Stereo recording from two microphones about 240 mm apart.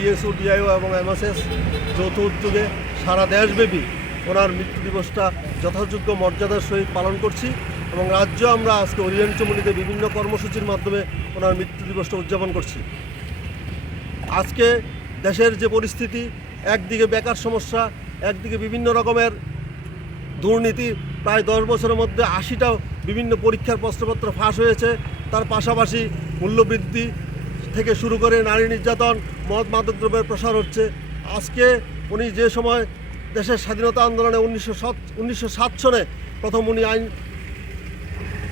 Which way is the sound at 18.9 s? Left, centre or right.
Right.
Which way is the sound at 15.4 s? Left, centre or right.
Right.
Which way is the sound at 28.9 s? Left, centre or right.
Right.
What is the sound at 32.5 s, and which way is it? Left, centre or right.
Speech, right.